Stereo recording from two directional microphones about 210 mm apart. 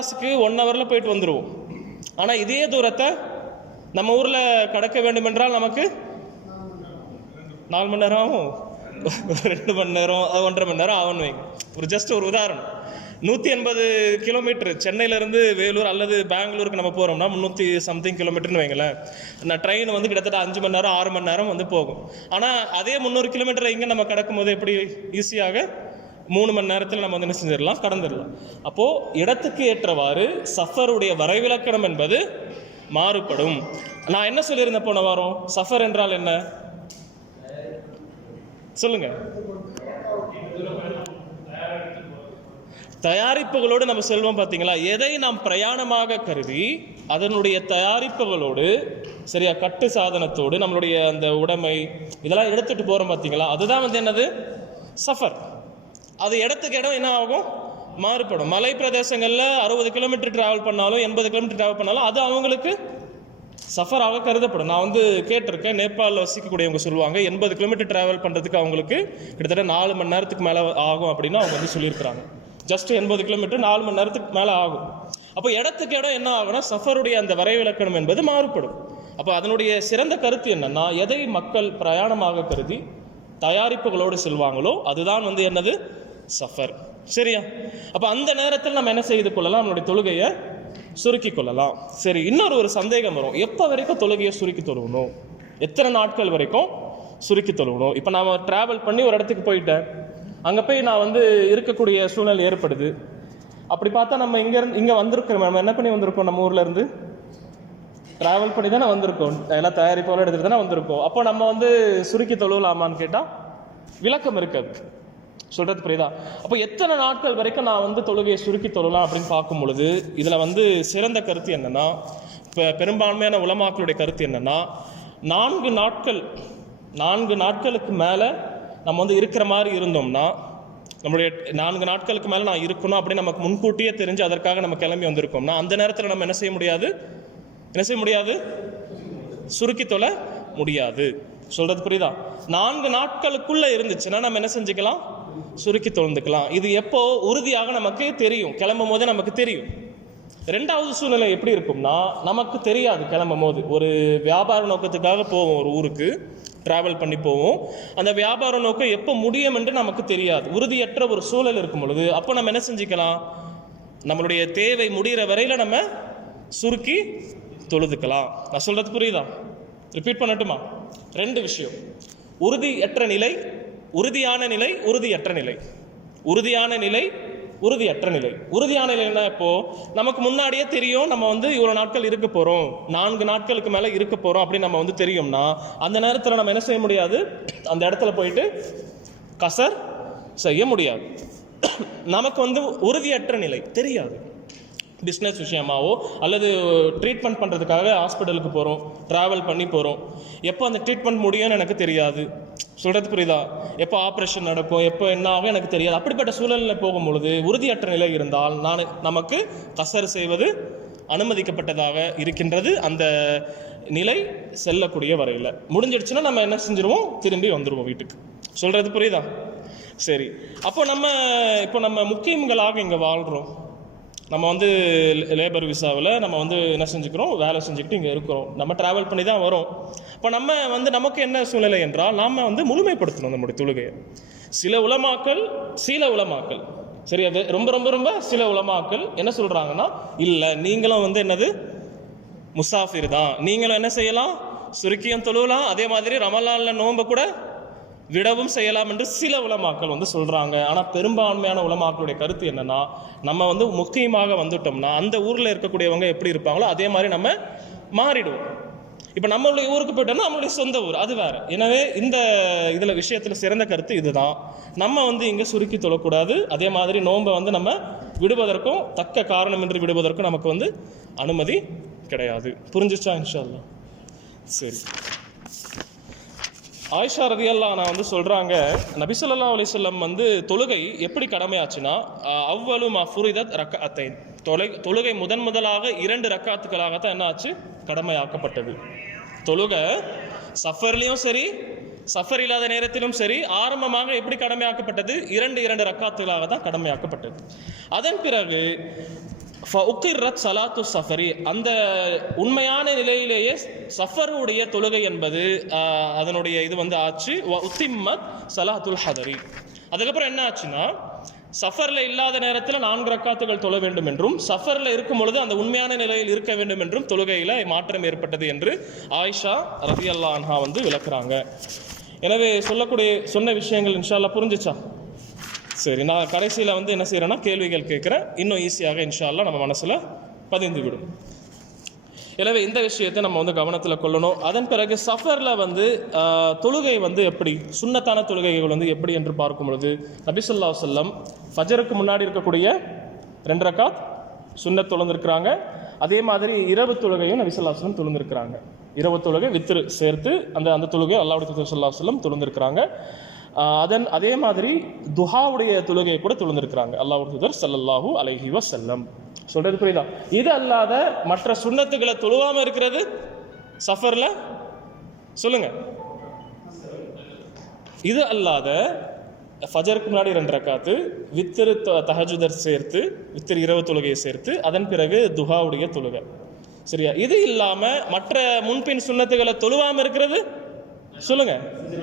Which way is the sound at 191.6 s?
30° right (ahead or behind).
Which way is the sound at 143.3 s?
30° right (ahead or behind).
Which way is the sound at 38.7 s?
40° right (ahead or behind).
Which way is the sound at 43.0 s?
35° right (ahead or behind).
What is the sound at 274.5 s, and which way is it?
A man's voice, 30° right (ahead or behind).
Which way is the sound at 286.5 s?
30° right (ahead or behind).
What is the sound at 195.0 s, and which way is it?
A man's voice, 35° right (ahead or behind).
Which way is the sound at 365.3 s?
35° right (ahead or behind).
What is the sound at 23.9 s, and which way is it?
A man's voice, 35° right (ahead or behind).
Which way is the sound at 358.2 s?
25° right (ahead or behind).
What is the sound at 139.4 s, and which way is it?
A man's voice, 30° right (ahead or behind).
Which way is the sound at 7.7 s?
40° right (ahead or behind).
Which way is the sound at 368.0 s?
30° right (ahead or behind).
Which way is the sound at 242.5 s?
35° right (ahead or behind).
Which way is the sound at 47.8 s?
30° right (ahead or behind).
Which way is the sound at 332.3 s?
25° right (ahead or behind).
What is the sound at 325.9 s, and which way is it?
A man's voice, 30° right (ahead or behind).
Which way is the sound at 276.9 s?
30° right (ahead or behind).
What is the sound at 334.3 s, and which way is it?
A man's voice, 25° right (ahead or behind).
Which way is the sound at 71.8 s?
30° right (ahead or behind).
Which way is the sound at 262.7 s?
30° right (ahead or behind).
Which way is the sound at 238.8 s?
25° right (ahead or behind).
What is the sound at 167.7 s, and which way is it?
A man's voice, 40° right (ahead or behind).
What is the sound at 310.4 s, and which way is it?
A man's voice, 30° right (ahead or behind).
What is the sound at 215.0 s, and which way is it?
A man's voice, 30° right (ahead or behind).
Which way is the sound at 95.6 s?
35° right (ahead or behind).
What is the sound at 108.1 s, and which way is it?
A man's voice, 20° right (ahead or behind).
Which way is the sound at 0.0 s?
35° right (ahead or behind).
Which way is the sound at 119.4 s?
25° right (ahead or behind).